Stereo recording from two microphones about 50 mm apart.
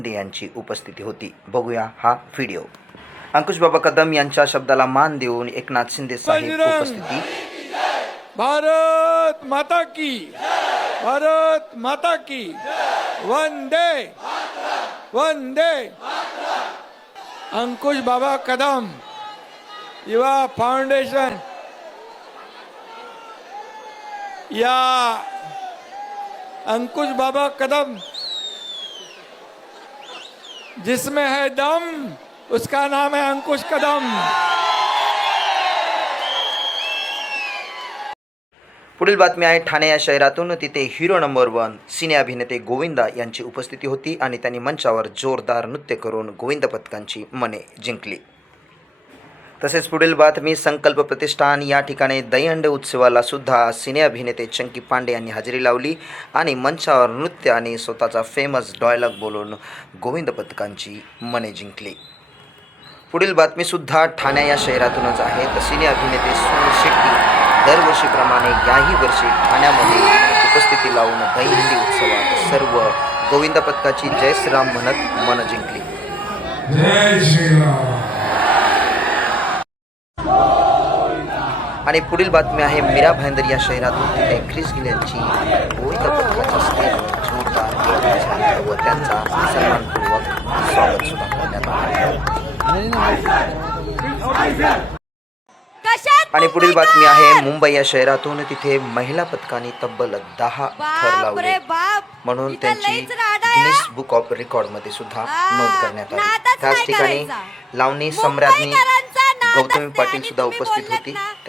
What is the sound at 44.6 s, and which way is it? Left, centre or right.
Speech, centre.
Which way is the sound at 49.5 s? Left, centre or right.
Right.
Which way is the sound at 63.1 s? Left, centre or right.
Centre.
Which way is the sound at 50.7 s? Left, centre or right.
Centre.